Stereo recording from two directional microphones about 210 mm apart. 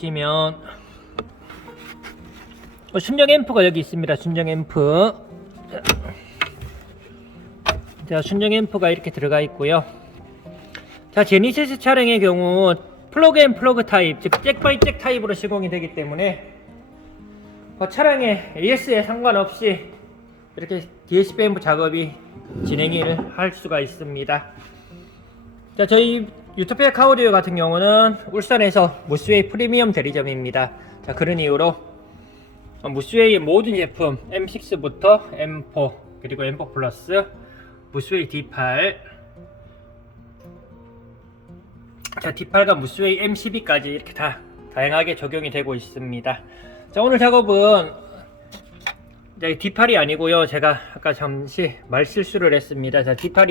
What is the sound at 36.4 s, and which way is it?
Speech, 35° left (ahead or behind).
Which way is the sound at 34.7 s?
35° left (ahead or behind).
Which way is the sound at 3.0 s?
5° right (ahead or behind).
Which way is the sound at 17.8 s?
15° left (ahead or behind).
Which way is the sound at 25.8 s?
25° left (ahead or behind).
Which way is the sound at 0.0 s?
Centre (ahead or behind).